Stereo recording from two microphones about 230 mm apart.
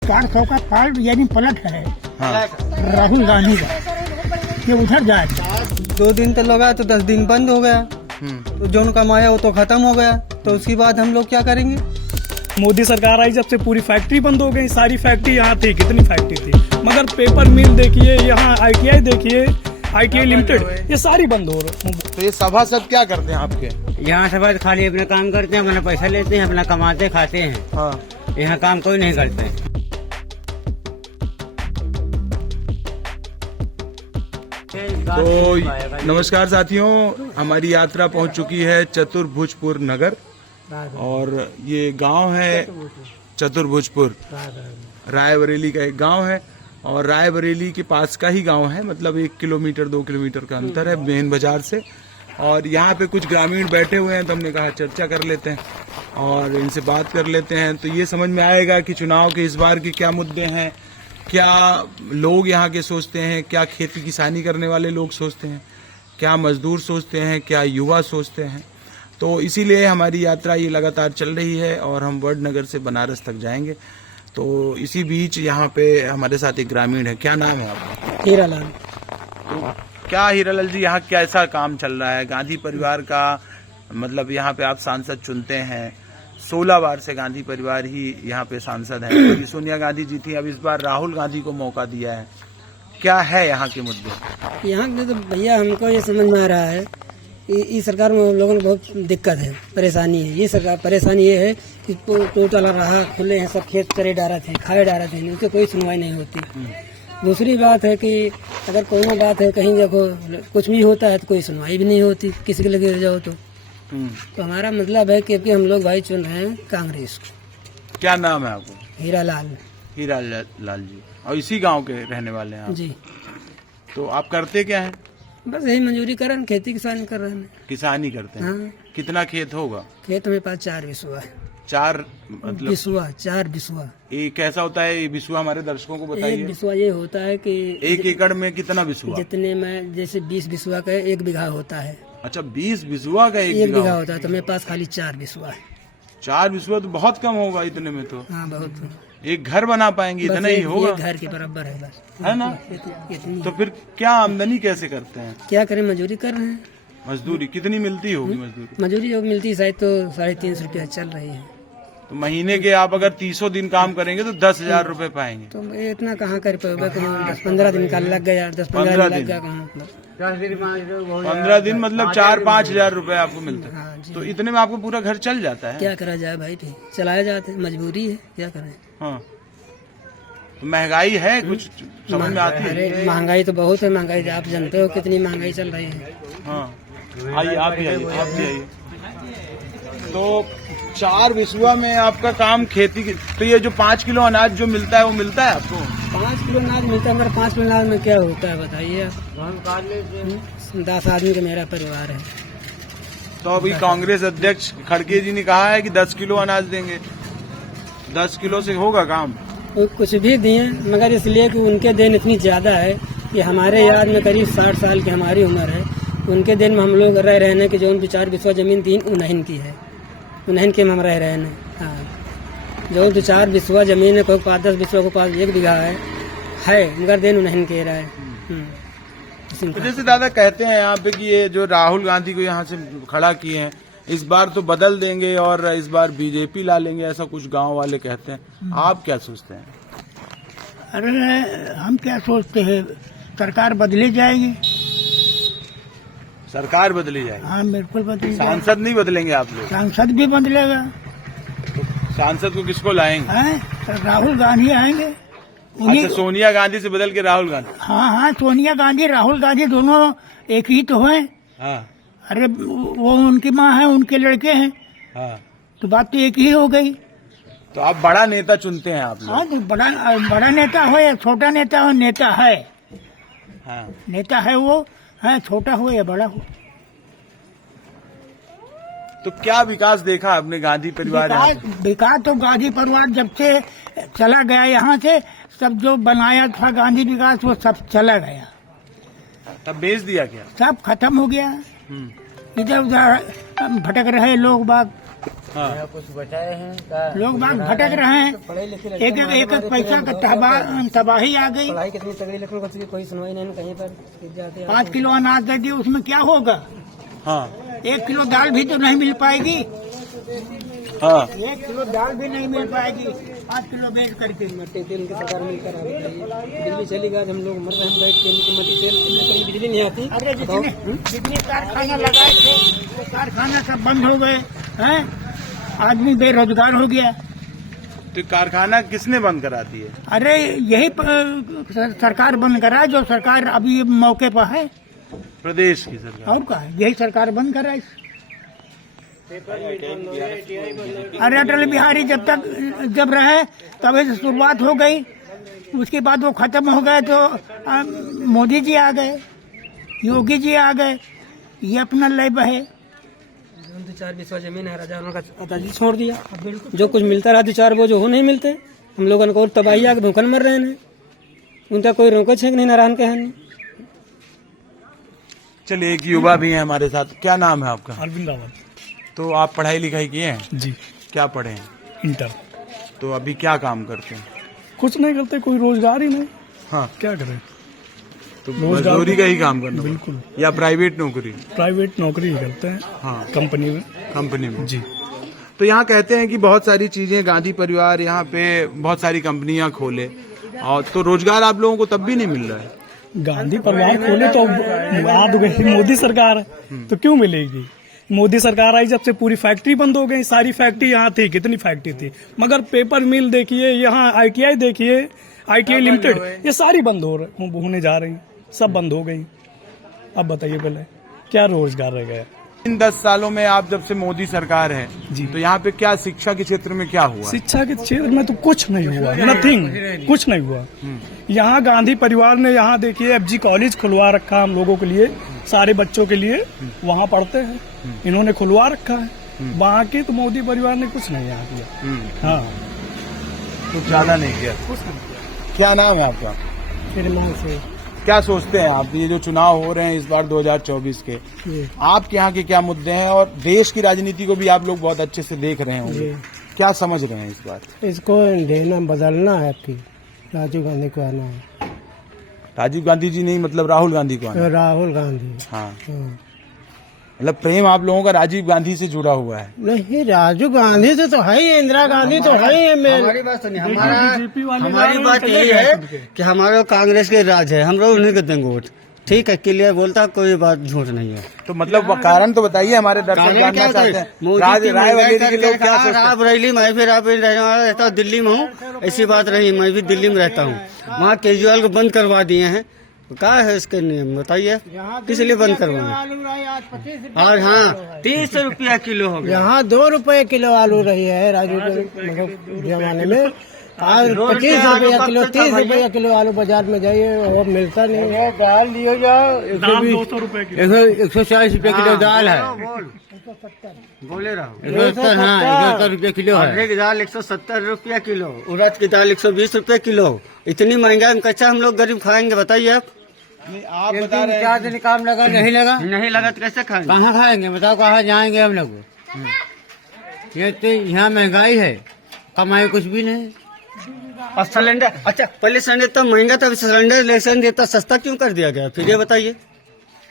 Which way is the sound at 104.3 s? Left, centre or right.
Left.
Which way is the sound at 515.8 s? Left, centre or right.
Centre.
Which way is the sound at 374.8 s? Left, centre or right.
Left.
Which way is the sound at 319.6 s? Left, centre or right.
Right.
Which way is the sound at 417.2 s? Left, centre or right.
Left.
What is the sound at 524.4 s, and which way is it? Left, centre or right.
Speech, centre.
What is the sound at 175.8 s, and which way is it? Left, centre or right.
Speech, left.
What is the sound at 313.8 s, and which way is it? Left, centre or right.
Speech, right.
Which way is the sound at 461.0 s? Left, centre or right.
Left.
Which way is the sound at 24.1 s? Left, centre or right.
Left.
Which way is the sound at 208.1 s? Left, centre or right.
Centre.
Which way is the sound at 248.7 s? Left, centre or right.
Centre.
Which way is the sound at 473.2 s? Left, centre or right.
Left.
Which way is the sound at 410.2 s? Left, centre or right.
Left.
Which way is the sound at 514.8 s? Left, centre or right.
Centre.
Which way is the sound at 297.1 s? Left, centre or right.
Left.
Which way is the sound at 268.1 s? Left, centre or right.
Centre.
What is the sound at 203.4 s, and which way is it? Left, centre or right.
Speech, centre.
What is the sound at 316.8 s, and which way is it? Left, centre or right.
A man's voice, centre.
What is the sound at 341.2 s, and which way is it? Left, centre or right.
A man's voice, left.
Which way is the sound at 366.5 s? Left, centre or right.
Centre.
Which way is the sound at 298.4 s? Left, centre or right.
Right.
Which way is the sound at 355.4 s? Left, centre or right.
Left.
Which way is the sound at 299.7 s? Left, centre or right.
Left.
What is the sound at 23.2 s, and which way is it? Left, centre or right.
Speech, centre.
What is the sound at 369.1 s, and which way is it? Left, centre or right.
Speech, centre.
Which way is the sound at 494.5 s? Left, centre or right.
Centre.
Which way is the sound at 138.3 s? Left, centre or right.
Centre.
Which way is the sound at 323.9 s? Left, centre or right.
Left.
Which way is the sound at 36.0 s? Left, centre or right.
Right.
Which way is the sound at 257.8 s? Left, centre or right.
Left.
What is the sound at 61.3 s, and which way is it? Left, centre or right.
A man's voice, right.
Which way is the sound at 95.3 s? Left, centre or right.
Right.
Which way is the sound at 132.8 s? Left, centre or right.
Left.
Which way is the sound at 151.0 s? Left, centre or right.
Left.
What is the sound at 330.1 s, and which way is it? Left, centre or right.
A man's voice, left.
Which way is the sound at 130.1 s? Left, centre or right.
Left.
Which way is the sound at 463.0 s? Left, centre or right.
Left.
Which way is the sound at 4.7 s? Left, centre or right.
Left.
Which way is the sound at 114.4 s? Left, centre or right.
Left.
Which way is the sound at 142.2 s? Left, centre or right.
Centre.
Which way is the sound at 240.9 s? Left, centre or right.
Left.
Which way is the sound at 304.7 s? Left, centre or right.
Left.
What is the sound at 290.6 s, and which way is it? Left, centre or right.
Speech, left.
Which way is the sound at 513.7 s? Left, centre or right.
Right.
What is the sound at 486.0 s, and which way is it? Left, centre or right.
Speech, centre.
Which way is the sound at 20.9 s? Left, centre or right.
Left.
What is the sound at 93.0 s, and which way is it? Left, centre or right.
Speech, centre.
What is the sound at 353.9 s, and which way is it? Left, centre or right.
Speech, centre.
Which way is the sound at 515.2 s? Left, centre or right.
Left.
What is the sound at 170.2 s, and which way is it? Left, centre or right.
A man's voice, left.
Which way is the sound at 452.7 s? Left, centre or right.
Centre.